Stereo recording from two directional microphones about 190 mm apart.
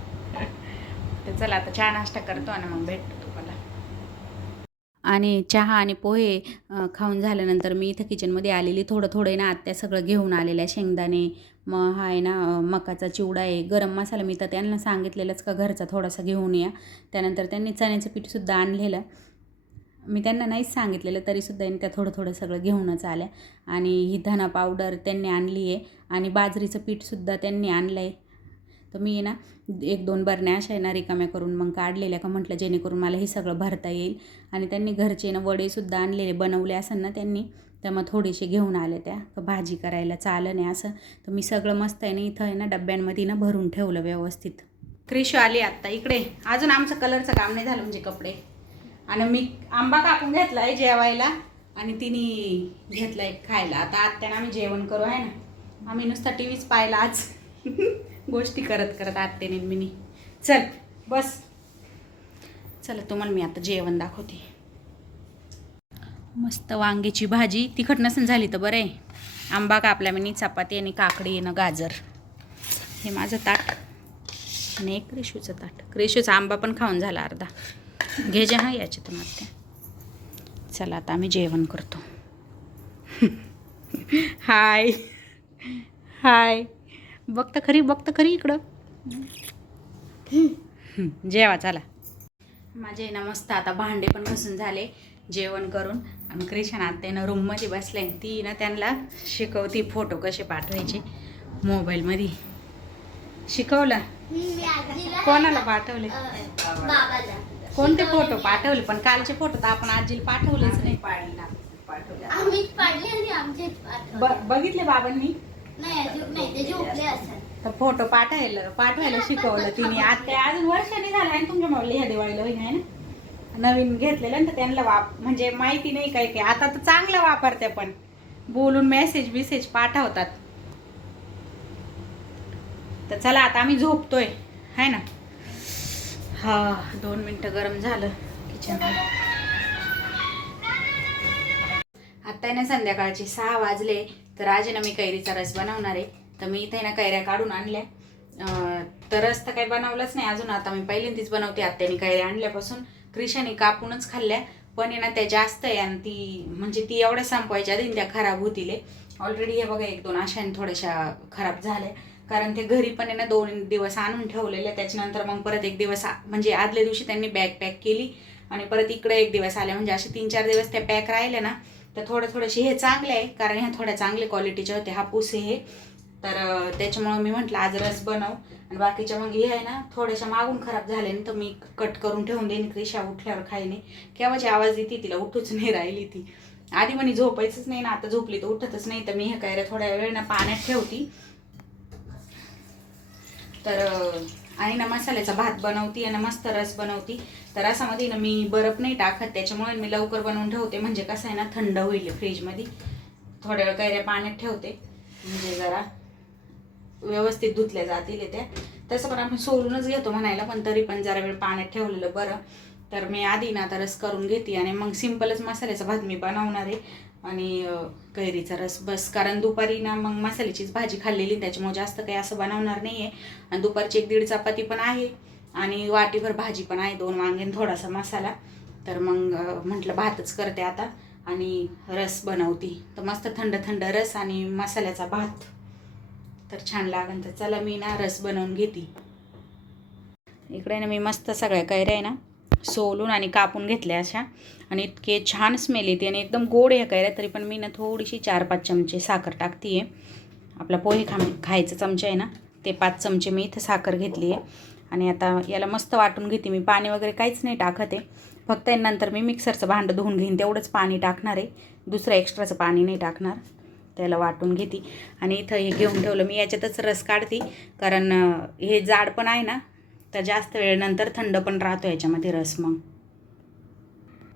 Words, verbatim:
तर चला आता चहा नाश्ता करतो आणि मग भेटतो तुम्हाला. आणि चहा आणि पोहे खाऊन झाल्यानंतर मी इथं किचनमध्ये आलेली. थोडं थोडं ना आत्या सगळं घेऊन आलेलं आहे. शेंगदाणे, मग हा आहे ना मकाचा चिवडा आहे, गरम मसाला मी तर त्यांना सांगितलेलंच का घरचा थोडासा घेऊन या. त्यानंतर त्यांनी चण्याचं पीठसुद्धा आणलेलं. मी त्यांना नाहीच सांगितलेलं तरीसुद्धा त्या थोडं थोडं सगळं घेऊनच आल्या. आणि ही धना पावडर त्यांनी आणली आहे आणि बाजरीचं पीठसुद्धा त्यांनी आणलं आहे. तर मी आहे ना एक दोन बरण्या अशा आहे ना रिकाम्या करून मग काढलेल्या का म्हटलं जेणेकरून मला हे सगळं भरता येईल. आणि त्यांनी घरचे ना वडेसुद्धा आणलेले, बनवले असेल ना त्यांनी, तर मग थोडेसे घेऊन आले त्या भाजी करायला चालं नाही असं. तर मी सगळं मस्त आहे ना इथं आहे ना डब्यांमध्ये ना भरून ठेवलं व्यवस्थित. क्रिशू आली आत्ता इकडे. अजून आमचं कलरचं काम नाही झालं म्हणजे कपडे. आणि मी आंबा कापून घेतला आहे जेवायला आणि तिने घेतला आहे खायला. आता आत्यानं आम्ही जेवण करू आहे ना. आम्ही नुसता टी व्हीच पाहिला आज गोष्टी करत करत आत्याने मी. चल बस चला तुम्हाला मी आता जेवण दाखवते. मस्त वांग्याची भाजी, तिखट नसेल झाली तर बरं आहे. आंबा कापला मी, चपाती आणि काकडी आहे ना गाजर. हे माझं ताट आणि एक क्रिशूचं ताट. क्रिशूचा आंबा पण खाऊन झाला अर्धा. घे जे हा याच्यातून आत्या. चला आता आम्ही जेवण करतो. हाय हाय बघता खरी बघता खरी इकडं. जेवा चला. माझे ना मस्त आता भांडे पण घासून झाले जेवण करून. आणि क्रिशन आत्यानं रूममध्ये बसले. ती ना त्यांना शिकवती फोटो कसे पाठवायचे मोबाईलमध्ये. शिकवलं कोणाला पाठवले, कोणते फोटो पाठवले? पण कालचे फोटो तर आपण आजीला पाठवलेच नाही. बघितले बाबांनी तर फोटो पाठवायला पाठवायला शिकवलं तिने. आता अजून वर्षाने झालं आहे तुमच्या मोबाईल ह्या दिवाळीला होईन आहे ना नवीन घेतलेलं तर त्यांना वाप म्हणजे माहिती नाही काय काय. आता तर चांगलं वापरते पण बोलून मेसेज बिसेज पाठवतात. तर चला आता आम्ही झोपतोय है ना. हा दोन मिनटं गरम झालं किचनमध्ये. आता ना संध्याकाळचे सहा वाजले. तर आज ना मी कैरीचा रस बनवणार आहे. तर मी इथे ना कैऱ्या काढून आणल्या. तर रस तर काही बनवलंच नाही अजून. आता मी पहिल्यांदाच बनवते. आत्याने कैऱ्या आणल्यापासून क्रिशाने कापूनच खाल्ल्या. पण आहे ना त्या जास्त आहे आणि ती म्हणजे ती एवढ्या संपवायच्या आधी त्या खराब होतील. ऑलरेडी हे बघा एक दोन अशाने थोड्याशा खराब झाल्या. कारण ते घरी पण आहे ना दोन दिवस आणून ठेवलेले. त्याच्यानंतर मग परत एक दिवस म्हणजे आदल्या दिवशी त्यांनी बॅग पॅक केली आणि परत इकडे एक दिवस आले. म्हणजे असे तीन चार दिवस त्या पॅक राहिले ना. तर थोडं थोडेसे हे चांगले आहे कारण ह्या थोड्या चांगल्या क्वालिटीचे होते हापूस हे. तर त्याच्यामुळं मी म्हटलं आज रस बनव. आणि बाकीच्या मग हे आहे ना थोड्याशा मागून खराब झाले ना तर मी कट करून ठेवून देईन. क्रिशा उठल्यावर खाईने केव्हाची आवाज देते तिला उठूच नाही राहिली ती. आधी म्हणे झोपायचंच नाही ना, आता झोपली तर उठतच नाही. तर मी हे कैऱ्या थोड्या वेळ ना पाण्यात ठेवती. तर आणि ना मसाल्याचा भात बनवती आणि मस्त रस बनवती. तर रसामध्ये ना मी बर्फ नाही टाकत त्याच्यामुळे मी लवकर बनवून ठेवते. म्हणजे कसं आहे ना थंड होईल फ्रीजमध्ये. थोड्या वेळ कैऱ्या पाण्यात ठेवते म्हणजे जरा व्यवस्थित धुतल्या जातील त्या. तसं पण आपण सोलूनच घेतो म्हणायला पण तरी पण जरा वेळ पाण्यात ठेवलेलं बरं. तर मी आधी ना आता रस करून घेते आणि मग सिंपलच मसाल्याचा भात मी बनवणार आहे आणि कैरीचा रस बस. कारण दुपारी ना मग मसाल्याचीच भाजी खाल्लेली त्याच्यामुळे जास्त काही असं बनवणार नाही आहे. आणि दुपारची एक दीड चपाती पण आहे आणि वाटीभर भाजी पण आहे, दोन वांगे थोडासा मसाला. तर मग म्हटलं भातच करते आता आणि रस बनवती. तर मस्त थंड थंड रस आणि मसाल्याचा भात तर छान लागेल. तर चला मी ना रस बनवून घेते. इकडे ना मी मस्त सगळ्या कैऱ्या आहे ना सोलून आणि कापून घेतल्या अशा. आणि इतके छान स्मेल येते आणि एकदम गोड आहे कैऱ्या. तरी पण मी ना थोडीशी चार पाच चमचे साखर टाकते आहे. आपला पोहे खा खायचा चमचा आहे ना ते पाच चमचे मी इथं साखर घेतली आहे. आणि आता याला मस्त वाटून घेते मी. पाणी वगैरे काहीच नाही टाकत आहे. फक्त नंतर मी मिक्सरचं भांडं धुवून घेईन तेवढंच पाणी टाकणार आहे. दुसरं एक्स्ट्राचं पाणी नाही टाकणार. त्याला वाटून घेते. आणि इथं हे घेऊन ठेवलं मी. याच्यातच रस काढते कारण हे जाड पण आहे ना तर जास्त वेळेनंतर थंड पण राहतो याच्यामध्ये रस. मग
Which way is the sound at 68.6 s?
Centre (ahead or behind).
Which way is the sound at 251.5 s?
Centre (ahead or behind).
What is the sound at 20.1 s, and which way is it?
Speech, 25° right (ahead or behind).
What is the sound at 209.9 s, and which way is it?
A woman's voice, 5° right (ahead or behind).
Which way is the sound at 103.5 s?
5° left (ahead or behind).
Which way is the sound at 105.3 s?
5° right (ahead or behind).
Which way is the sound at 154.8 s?
Centre (ahead or behind).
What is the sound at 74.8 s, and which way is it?
A woman's voice, centre (ahead or behind).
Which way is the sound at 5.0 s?
55° right (ahead or behind).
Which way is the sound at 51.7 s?
35° right (ahead or behind).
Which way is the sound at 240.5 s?
10° left (ahead or behind).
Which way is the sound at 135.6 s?
Centre (ahead or behind).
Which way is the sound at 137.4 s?
Centre (ahead or behind).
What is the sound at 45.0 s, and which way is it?
A woman's voice, centre (ahead or behind).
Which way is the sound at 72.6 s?
10° left (ahead or behind).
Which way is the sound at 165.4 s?
Centre (ahead or behind).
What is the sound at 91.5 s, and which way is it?
A woman's voice, 5° left (ahead or behind).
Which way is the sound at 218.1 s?
Centre (ahead or behind).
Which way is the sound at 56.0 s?
20° right (ahead or behind).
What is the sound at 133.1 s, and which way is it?
A woman's voice, centre (ahead or behind).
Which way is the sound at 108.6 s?
10° right (ahead or behind).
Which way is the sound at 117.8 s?
15° right (ahead or behind).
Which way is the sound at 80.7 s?
Centre (ahead or behind).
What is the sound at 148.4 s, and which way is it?
A woman's voice, 10° right (ahead or behind).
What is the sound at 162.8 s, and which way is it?
A woman's voice, centre (ahead or behind).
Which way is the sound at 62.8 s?
Centre (ahead or behind).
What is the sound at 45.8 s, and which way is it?
A woman's voice, 5° right (ahead or behind).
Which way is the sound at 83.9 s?
5° left (ahead or behind).